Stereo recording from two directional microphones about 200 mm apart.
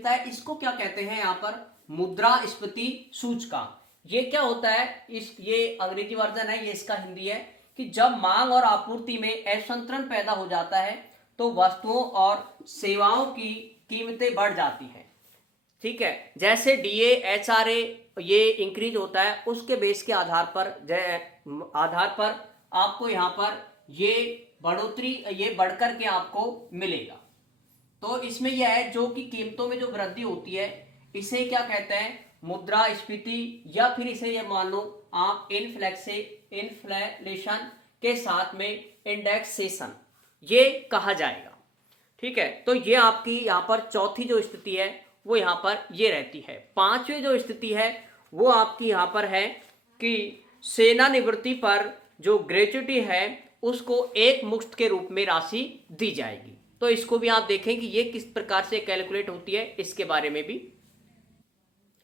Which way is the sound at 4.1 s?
25° left (ahead or behind).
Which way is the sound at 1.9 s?
20° left (ahead or behind).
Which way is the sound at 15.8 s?
10° right (ahead or behind).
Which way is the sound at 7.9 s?
20° left (ahead or behind).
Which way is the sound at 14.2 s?
10° left (ahead or behind).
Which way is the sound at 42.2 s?
Centre (ahead or behind).